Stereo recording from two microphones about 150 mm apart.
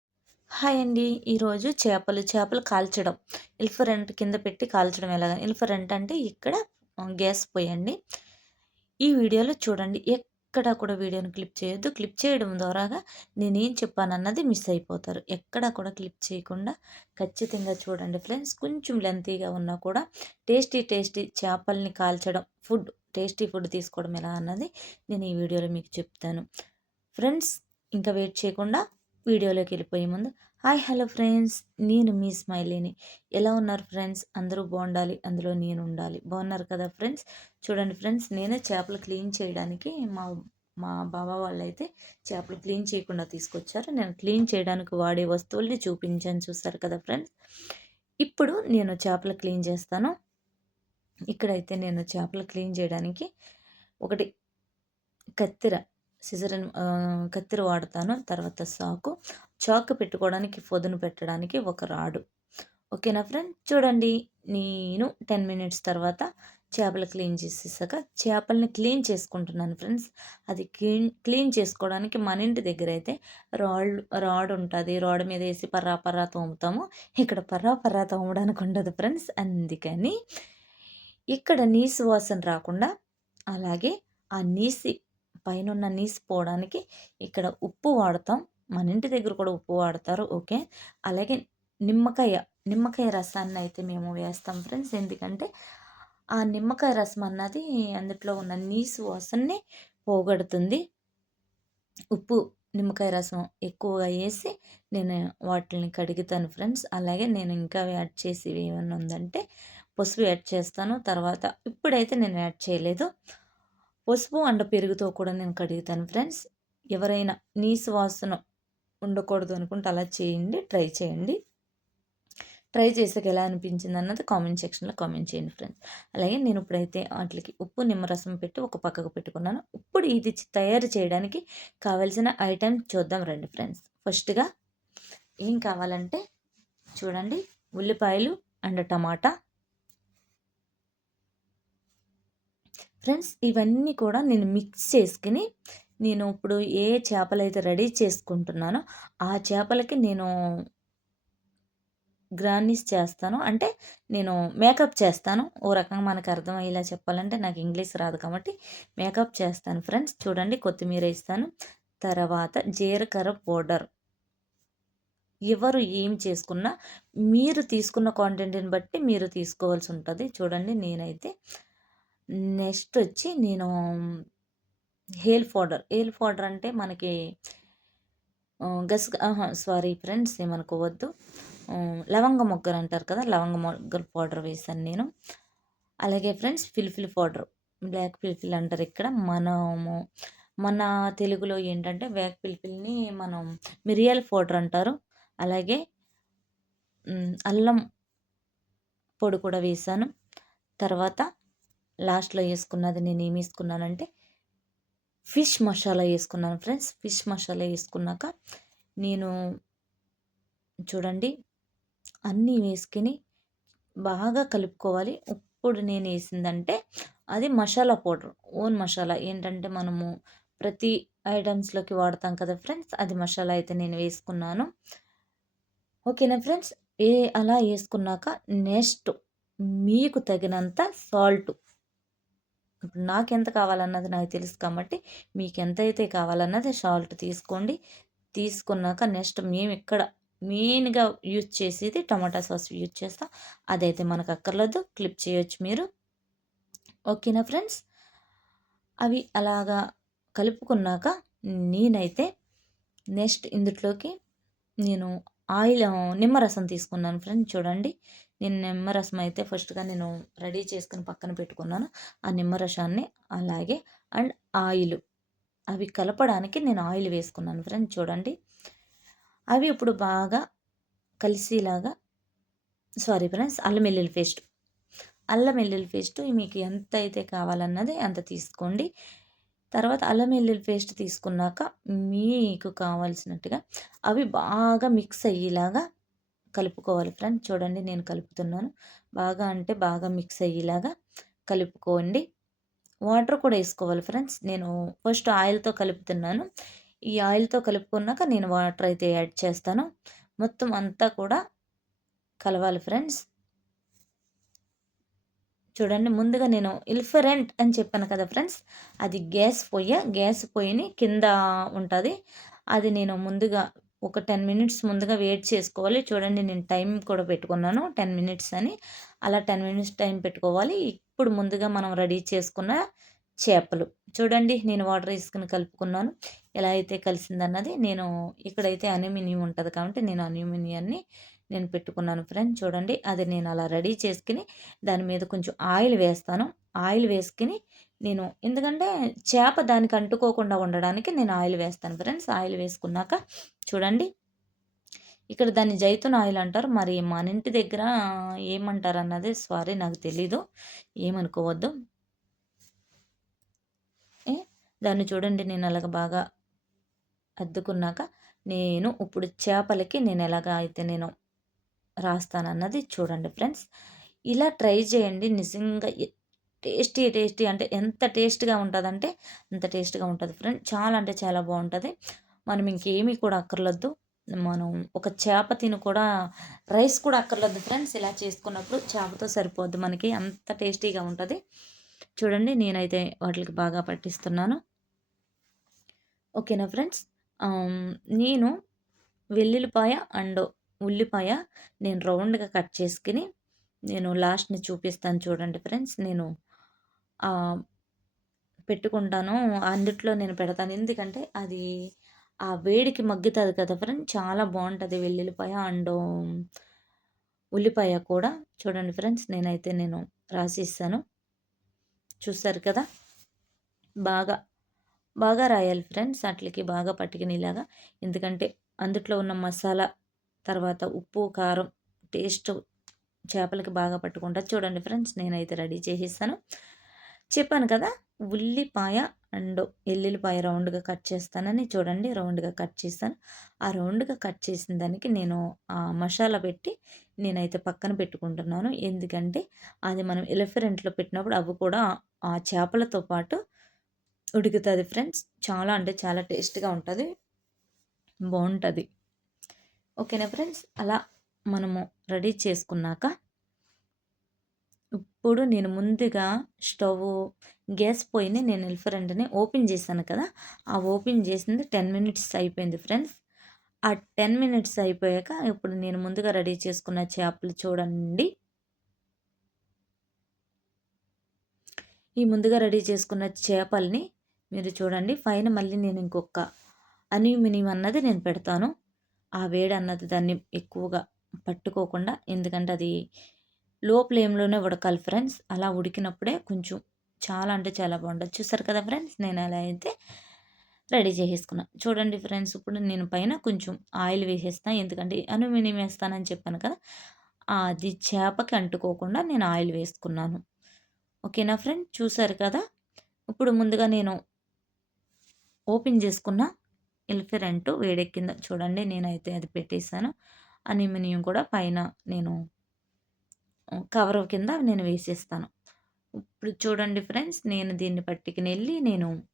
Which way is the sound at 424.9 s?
15° right (ahead or behind).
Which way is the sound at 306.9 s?
15° right (ahead or behind).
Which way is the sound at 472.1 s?
10° right (ahead or behind).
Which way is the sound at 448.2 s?
5° right (ahead or behind).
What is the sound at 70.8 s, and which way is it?
Speech, 10° right (ahead or behind).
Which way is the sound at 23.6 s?
15° right (ahead or behind).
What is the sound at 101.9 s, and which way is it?
Speech, 20° right (ahead or behind).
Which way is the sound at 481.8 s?
10° right (ahead or behind).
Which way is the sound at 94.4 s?
20° right (ahead or behind).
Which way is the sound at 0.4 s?
15° right (ahead or behind).